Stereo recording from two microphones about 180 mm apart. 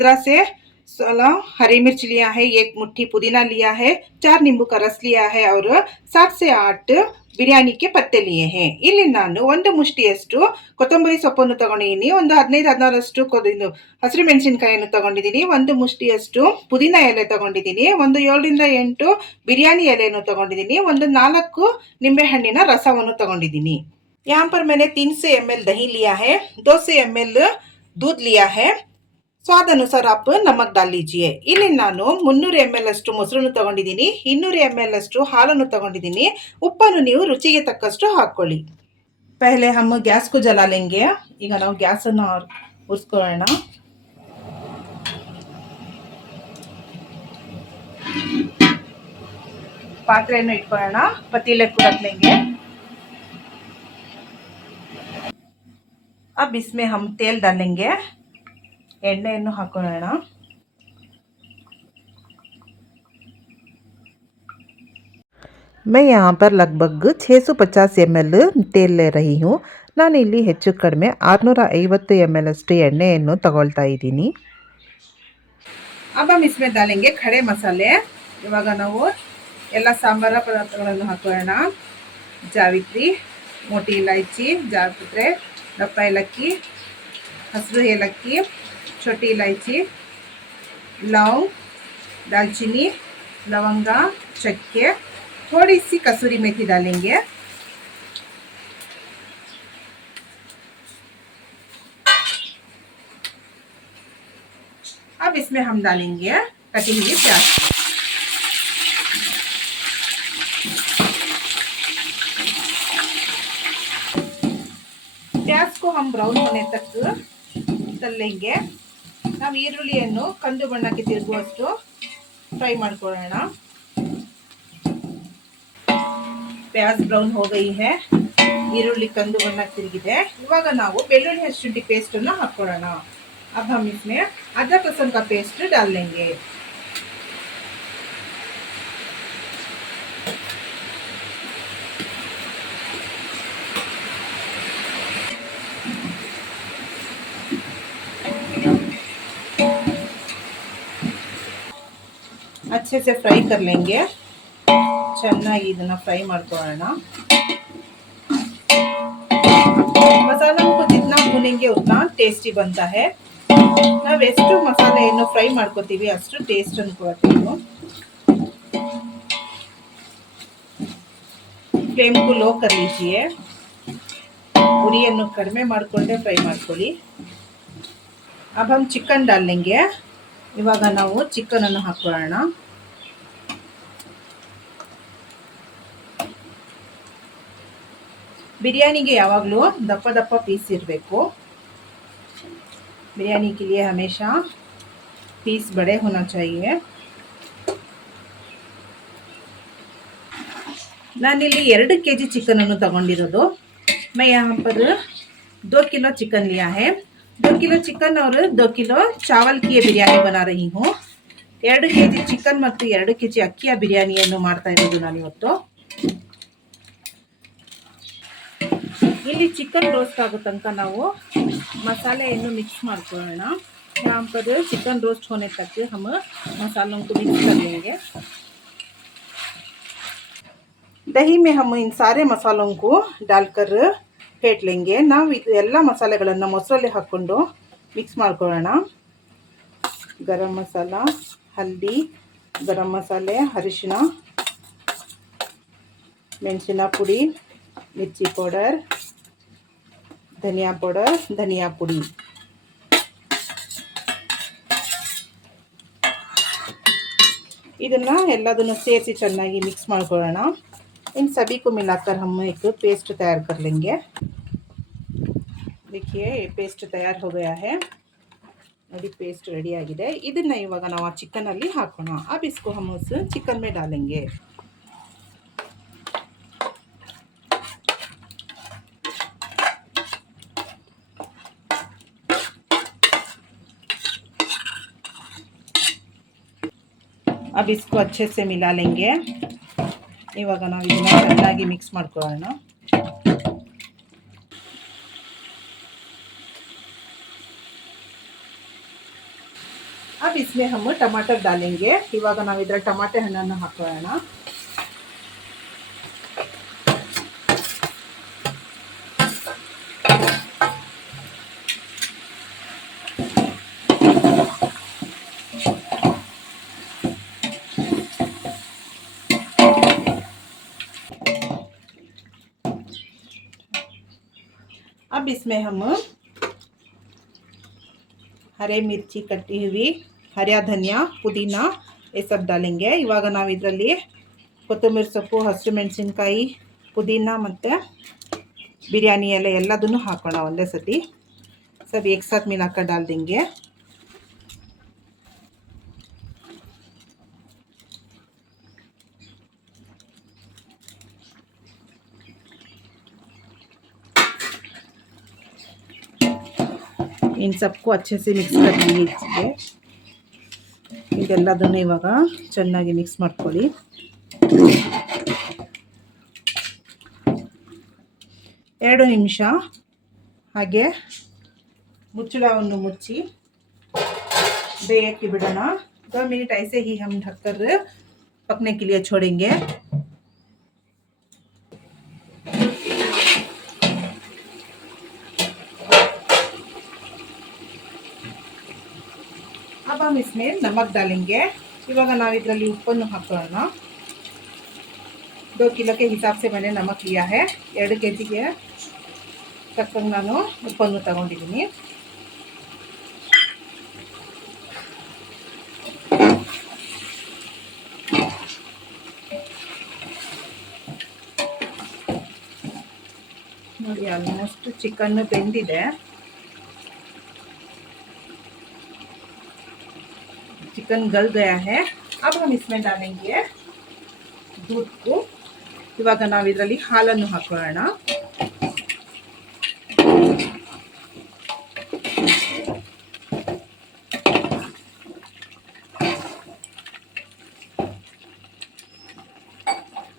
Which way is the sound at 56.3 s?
10° left (ahead or behind).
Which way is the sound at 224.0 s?
30° right (ahead or behind).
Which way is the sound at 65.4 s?
Centre (ahead or behind).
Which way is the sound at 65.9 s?
15° right (ahead or behind).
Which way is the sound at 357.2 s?
25° right (ahead or behind).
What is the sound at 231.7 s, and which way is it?
Speech, 15° right (ahead or behind).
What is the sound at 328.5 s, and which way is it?
Speech, 30° right (ahead or behind).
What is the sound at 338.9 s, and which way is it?
Speech, 35° right (ahead or behind).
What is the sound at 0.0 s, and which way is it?
A woman's voice, 70° right (ahead or behind).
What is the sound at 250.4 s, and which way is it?
Dishes, 20° right (ahead or behind).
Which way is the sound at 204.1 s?
60° right (ahead or behind).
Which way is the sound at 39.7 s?
55° left (ahead or behind).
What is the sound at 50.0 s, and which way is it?
A woman's voice, 5° left (ahead or behind).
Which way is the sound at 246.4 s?
20° right (ahead or behind).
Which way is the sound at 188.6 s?
50° right (ahead or behind).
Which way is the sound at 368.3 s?
45° right (ahead or behind).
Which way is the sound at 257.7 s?
25° right (ahead or behind).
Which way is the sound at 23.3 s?
65° right (ahead or behind).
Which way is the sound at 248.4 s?
20° right (ahead or behind).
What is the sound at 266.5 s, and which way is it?
Speech, 35° right (ahead or behind).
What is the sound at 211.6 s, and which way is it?
Speech, 60° right (ahead or behind).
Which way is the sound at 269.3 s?
35° right (ahead or behind).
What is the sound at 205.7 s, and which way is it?
Speech, 60° right (ahead or behind).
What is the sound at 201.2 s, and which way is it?
A woman's voice, 50° right (ahead or behind).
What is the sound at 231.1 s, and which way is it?
Speech, 10° right (ahead or behind).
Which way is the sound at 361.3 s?
40° right (ahead or behind).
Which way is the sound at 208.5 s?
60° right (ahead or behind).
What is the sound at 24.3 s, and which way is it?
Speech, 40° right (ahead or behind).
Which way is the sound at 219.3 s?
35° right (ahead or behind).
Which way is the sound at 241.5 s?
20° right (ahead or behind).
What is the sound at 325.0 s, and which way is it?
A woman's voice, 30° right (ahead or behind).